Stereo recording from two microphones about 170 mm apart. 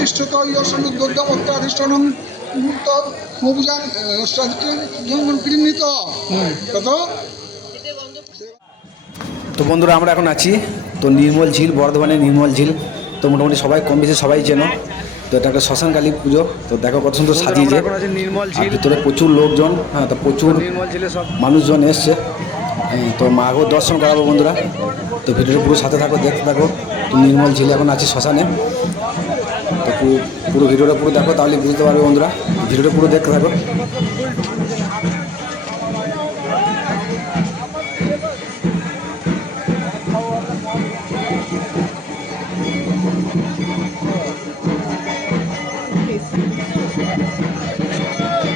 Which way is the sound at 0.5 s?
40° right (ahead or behind).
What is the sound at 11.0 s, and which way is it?
A man's voice, 45° left (ahead or behind).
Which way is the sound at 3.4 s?
70° right (ahead or behind).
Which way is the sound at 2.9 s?
55° right (ahead or behind).